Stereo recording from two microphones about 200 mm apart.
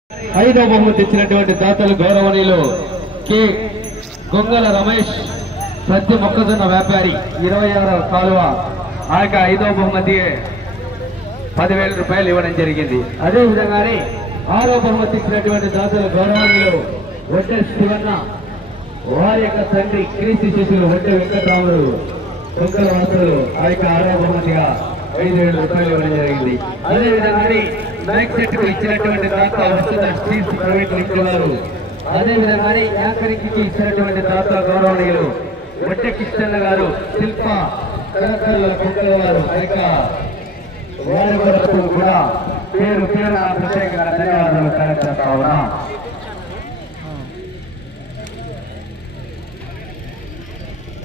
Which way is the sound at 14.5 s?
25° right (ahead or behind).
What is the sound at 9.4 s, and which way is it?
A man's voice, 10° left (ahead or behind).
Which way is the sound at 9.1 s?
Centre (ahead or behind).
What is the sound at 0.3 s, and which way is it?
A man's voice, 45° right (ahead or behind).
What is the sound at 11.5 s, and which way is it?
A man's voice, 10° left (ahead or behind).